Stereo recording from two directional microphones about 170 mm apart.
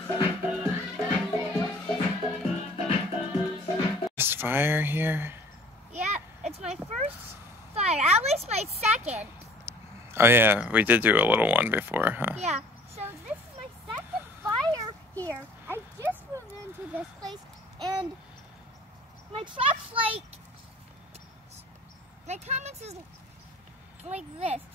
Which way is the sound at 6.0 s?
40° right (ahead or behind).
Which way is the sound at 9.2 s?
15° right (ahead or behind).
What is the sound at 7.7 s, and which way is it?
A child's voice, 40° right (ahead or behind).